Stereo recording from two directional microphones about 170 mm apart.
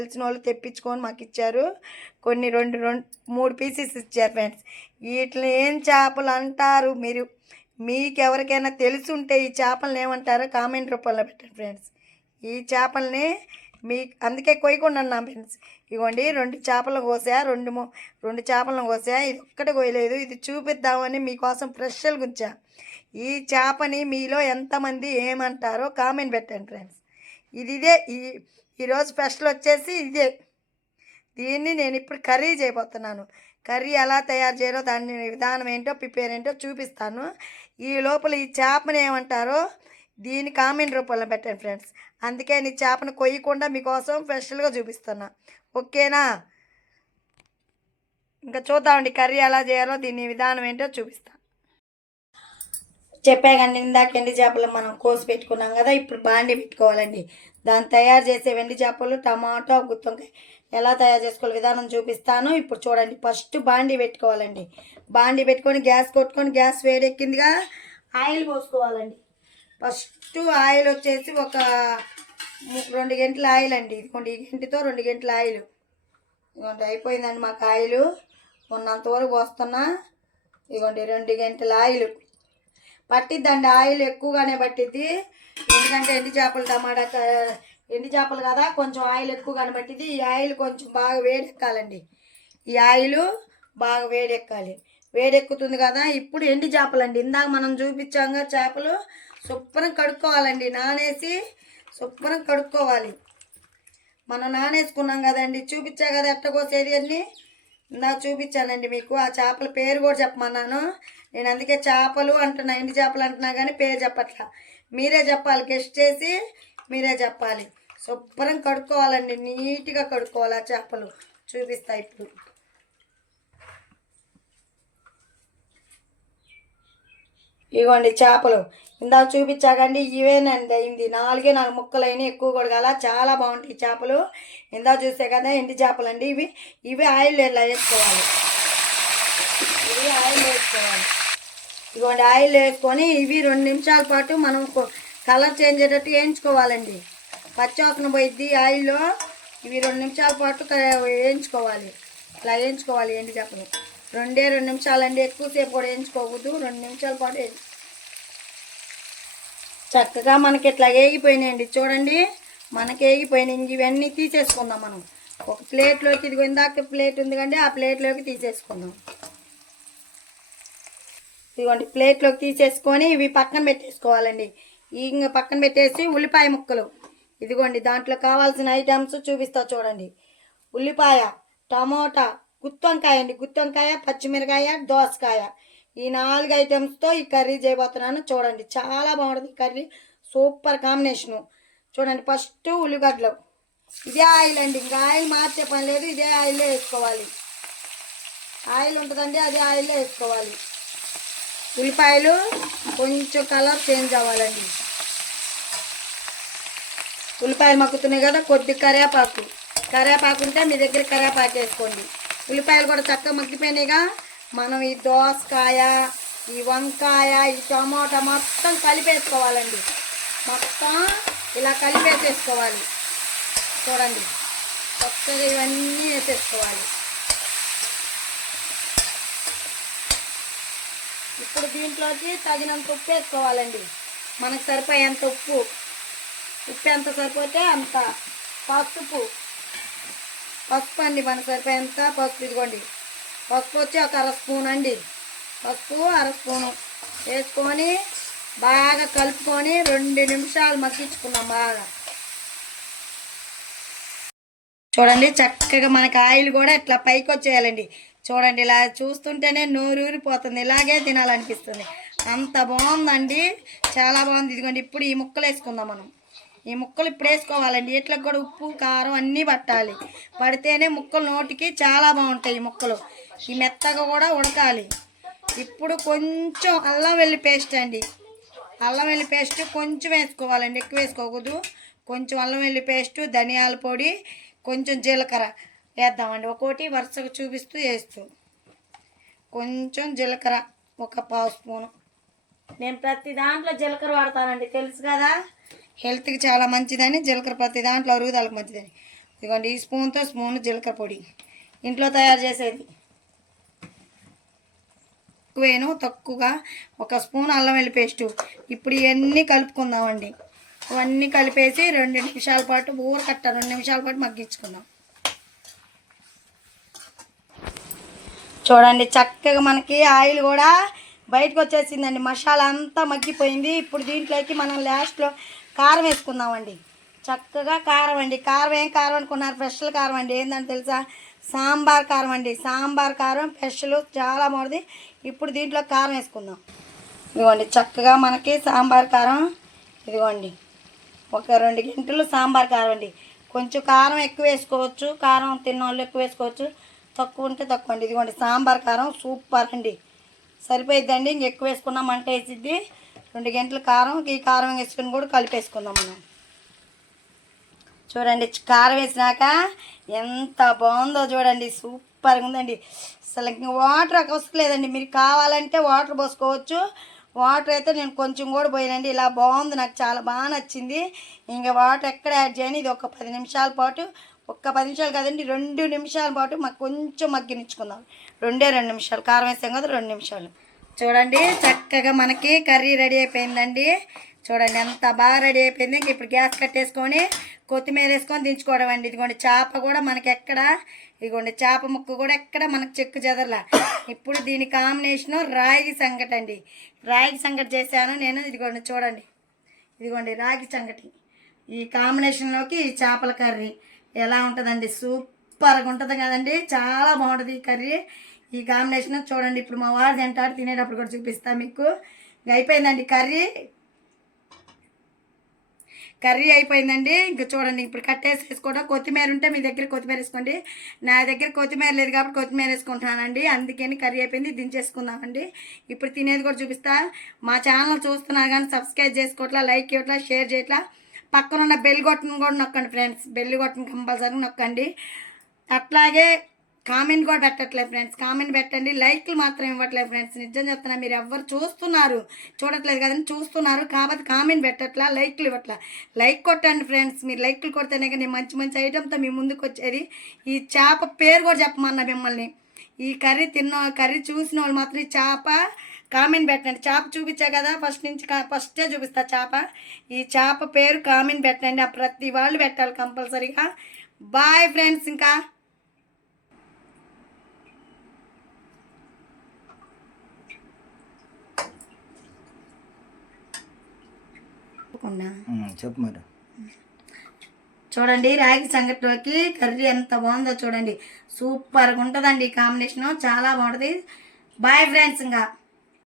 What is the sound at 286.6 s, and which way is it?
Speech, 65° right (ahead or behind).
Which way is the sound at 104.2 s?
70° left (ahead or behind).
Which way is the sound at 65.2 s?
55° left (ahead or behind).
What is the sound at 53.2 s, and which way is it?
A woman's voice, 45° left (ahead or behind).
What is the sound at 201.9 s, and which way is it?
Frying, 70° left (ahead or behind).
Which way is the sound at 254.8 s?
60° right (ahead or behind).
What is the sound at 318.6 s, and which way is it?
A woman's voice, 5° right (ahead or behind).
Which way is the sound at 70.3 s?
80° left.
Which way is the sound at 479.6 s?
60° right (ahead or behind).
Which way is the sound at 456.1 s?
40° right (ahead or behind).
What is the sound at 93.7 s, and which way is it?
A woman's voice, 45° left (ahead or behind).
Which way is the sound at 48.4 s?
Centre (ahead or behind).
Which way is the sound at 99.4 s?
70° left (ahead or behind).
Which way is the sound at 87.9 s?
40° left (ahead or behind).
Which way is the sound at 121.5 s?
85° left.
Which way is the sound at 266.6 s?
55° right (ahead or behind).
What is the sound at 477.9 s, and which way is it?
A woman's voice, 90° right.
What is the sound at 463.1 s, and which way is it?
A woman's voice, 40° right (ahead or behind).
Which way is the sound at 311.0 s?
70° right (ahead or behind).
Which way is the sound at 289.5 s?
55° right (ahead or behind).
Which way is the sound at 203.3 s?
65° left (ahead or behind).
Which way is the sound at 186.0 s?
45° left (ahead or behind).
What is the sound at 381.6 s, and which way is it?
Speech, 60° right (ahead or behind).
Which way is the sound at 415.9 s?
65° right (ahead or behind).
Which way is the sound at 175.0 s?
55° left (ahead or behind).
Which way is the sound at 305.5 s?
60° right (ahead or behind).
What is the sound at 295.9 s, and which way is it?
A woman's voice, 60° right (ahead or behind).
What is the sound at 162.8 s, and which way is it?
Frying, 60° left (ahead or behind).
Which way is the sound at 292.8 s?
80° right.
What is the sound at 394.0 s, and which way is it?
A woman's voice, 75° right (ahead or behind).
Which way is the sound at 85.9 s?
75° left (ahead or behind).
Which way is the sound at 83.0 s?
60° left (ahead or behind).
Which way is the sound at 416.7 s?
65° right (ahead or behind).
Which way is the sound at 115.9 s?
75° left (ahead or behind).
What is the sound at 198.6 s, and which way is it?
Speech, 50° left (ahead or behind).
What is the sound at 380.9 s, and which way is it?
Speech, 75° right (ahead or behind).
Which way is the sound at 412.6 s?
70° right (ahead or behind).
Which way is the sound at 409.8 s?
90° right.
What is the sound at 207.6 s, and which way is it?
Speech, 45° left (ahead or behind).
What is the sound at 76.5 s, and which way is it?
A woman's voice, 60° left (ahead or behind).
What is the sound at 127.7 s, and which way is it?
A woman's voice, 35° left (ahead or behind).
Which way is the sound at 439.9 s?
55° right (ahead or behind).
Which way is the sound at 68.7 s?
30° left (ahead or behind).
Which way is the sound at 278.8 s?
60° right (ahead or behind).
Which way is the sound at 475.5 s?
Centre (ahead or behind).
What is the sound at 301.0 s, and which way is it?
Speech, 50° right (ahead or behind).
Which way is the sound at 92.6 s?
75° left (ahead or behind).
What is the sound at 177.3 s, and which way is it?
Speech, 65° left (ahead or behind).